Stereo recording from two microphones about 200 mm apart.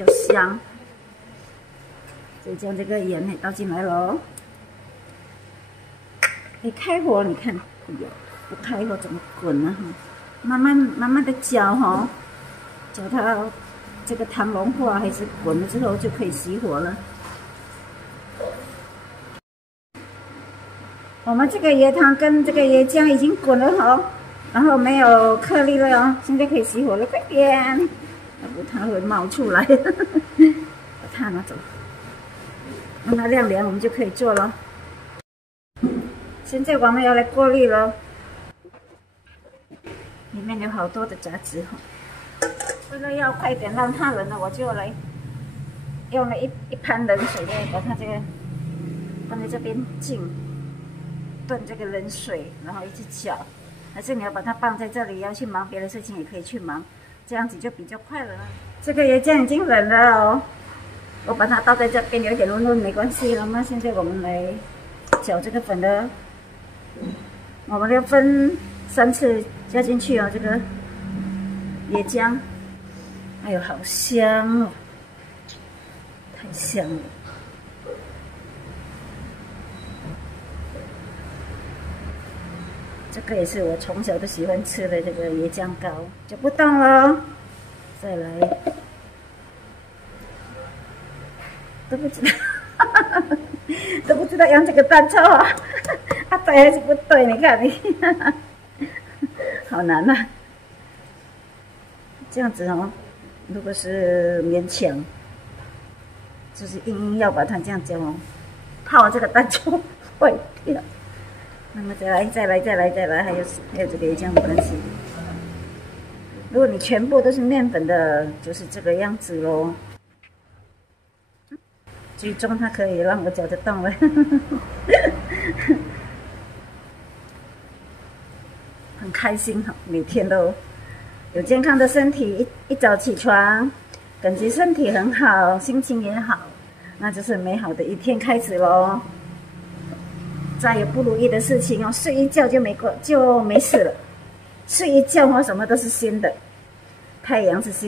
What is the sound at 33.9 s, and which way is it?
Speech, 10° right (ahead or behind).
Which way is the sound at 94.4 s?
10° right (ahead or behind).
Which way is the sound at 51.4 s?
Centre (ahead or behind).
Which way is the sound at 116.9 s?
Centre (ahead or behind).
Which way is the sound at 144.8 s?
5° right (ahead or behind).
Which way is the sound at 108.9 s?
Centre (ahead or behind).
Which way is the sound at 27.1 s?
5° left (ahead or behind).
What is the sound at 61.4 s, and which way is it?
A woman's voice, 15° left (ahead or behind).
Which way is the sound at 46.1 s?
Centre (ahead or behind).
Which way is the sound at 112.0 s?
Centre (ahead or behind).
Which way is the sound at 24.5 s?
5° left (ahead or behind).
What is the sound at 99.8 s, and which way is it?
A woman's voice, 10° right (ahead or behind).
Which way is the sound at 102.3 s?
Centre (ahead or behind).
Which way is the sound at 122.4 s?
Centre (ahead or behind).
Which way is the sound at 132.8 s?
Centre (ahead or behind).